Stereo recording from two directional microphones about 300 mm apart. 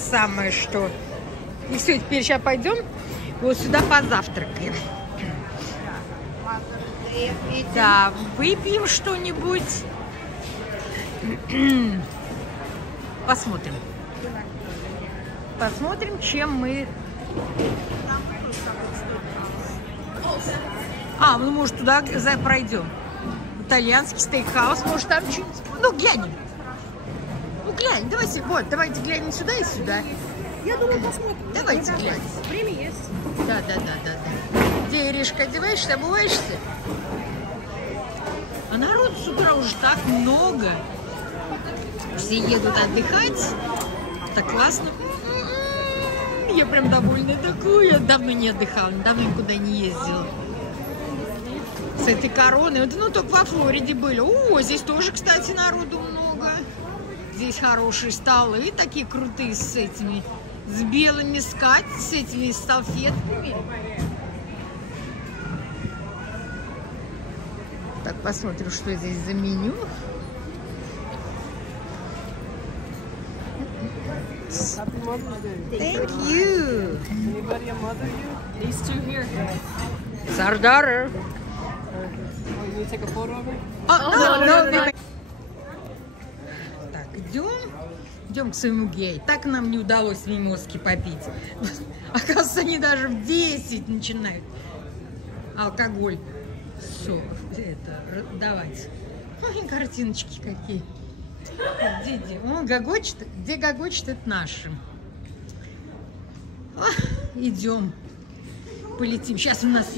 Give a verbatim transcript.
самое что. И все, теперь сейчас пойдем вот сюда позавтракаем. Да, выпьем что-нибудь. Посмотрим. Посмотрим, чем мы... А, ну, может, туда пройдем. Итальянский стейкхаус, может, там что-нибудь... Ну, глянем. Ну, глянь, давайте, вот, давайте глянем сюда и сюда. Я думаю, посмотрим. Давайте глянем. Время есть. Да, да, да, да, да. Где, Иришка, одеваешься, обуваешься? А народ с утра уже так много. Все едут отдыхать. Так классно. Я прям довольна такой. Я давно не отдыхала, давно никуда не ездила. С этой короной. Ну, только во Флориде были. О, здесь тоже, кстати, народу много. Здесь хорошие столы, такие крутые с этими, с белыми скатертями, с этими салфетками. Так, посмотрим, что здесь за меню. Thank you. Anybody a mother you? These two here. It's our daughter. Oh, you want to take a photo of her? Oh, no, no, no. Так, идем. Идем к своему гей. Так нам не удалось мимозки попить. Оказывается, они даже в десять начинают. Алкоголь. Все, это, давайте. Ой, картиночки какие. Где, где? Он гогочет, где гогочет, это наши. О, идем. Полетим. Сейчас у нас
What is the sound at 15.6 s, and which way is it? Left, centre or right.
A woman's voice, centre.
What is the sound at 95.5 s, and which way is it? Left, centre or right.
A woman's voice, centre.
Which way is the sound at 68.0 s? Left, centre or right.
Centre.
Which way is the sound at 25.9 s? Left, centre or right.
Centre.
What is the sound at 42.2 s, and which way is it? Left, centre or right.
Speech, centre.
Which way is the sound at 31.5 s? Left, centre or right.
Centre.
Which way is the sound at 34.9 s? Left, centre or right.
Centre.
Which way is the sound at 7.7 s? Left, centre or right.
Centre.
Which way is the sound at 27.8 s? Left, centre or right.
Centre.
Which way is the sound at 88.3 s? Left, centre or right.
Centre.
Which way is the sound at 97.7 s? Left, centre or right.
Left.